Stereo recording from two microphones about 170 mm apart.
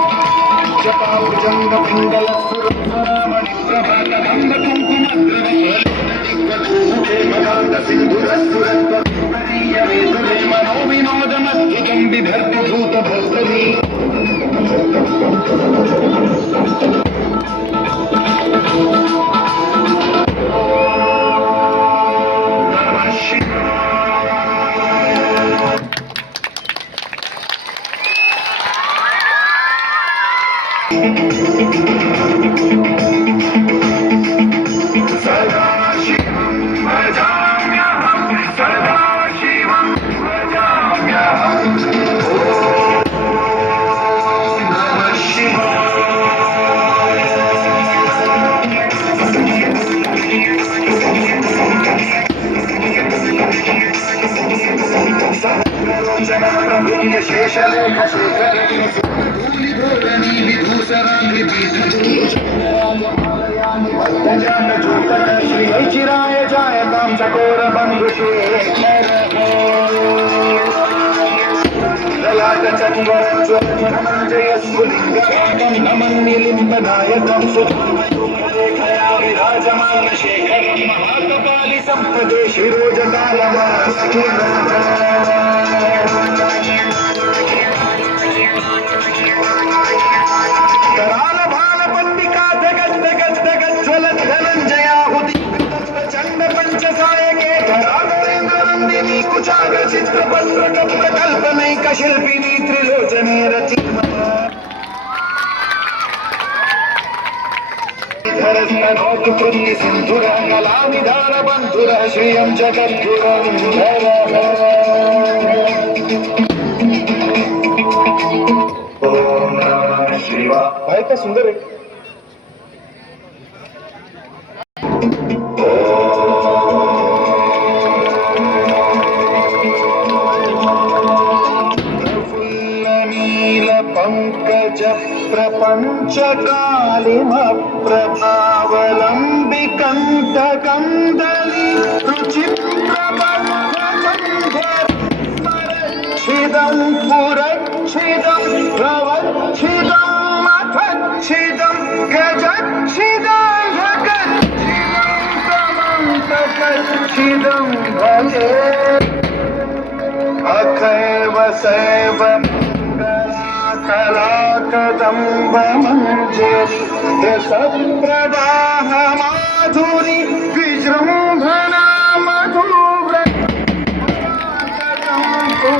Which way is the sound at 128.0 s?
75° right (ahead or behind).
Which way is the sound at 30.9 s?
25° right (ahead or behind).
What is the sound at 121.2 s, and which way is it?
A man's voice, 50° right (ahead or behind).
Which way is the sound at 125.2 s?
50° right (ahead or behind).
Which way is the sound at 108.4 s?
50° right (ahead or behind).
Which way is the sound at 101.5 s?
Centre (ahead or behind).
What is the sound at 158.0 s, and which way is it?
Speech, 5° right (ahead or behind).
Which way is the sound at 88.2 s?
30° right (ahead or behind).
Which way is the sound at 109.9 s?
60° right (ahead or behind).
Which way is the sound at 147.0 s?
35° right (ahead or behind).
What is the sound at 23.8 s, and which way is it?
Music, 10° right (ahead or behind).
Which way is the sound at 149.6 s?
15° right (ahead or behind).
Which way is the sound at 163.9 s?
10° right (ahead or behind).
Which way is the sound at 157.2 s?
10° right (ahead or behind).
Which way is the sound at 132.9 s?
70° right (ahead or behind).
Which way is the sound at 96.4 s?
25° right (ahead or behind).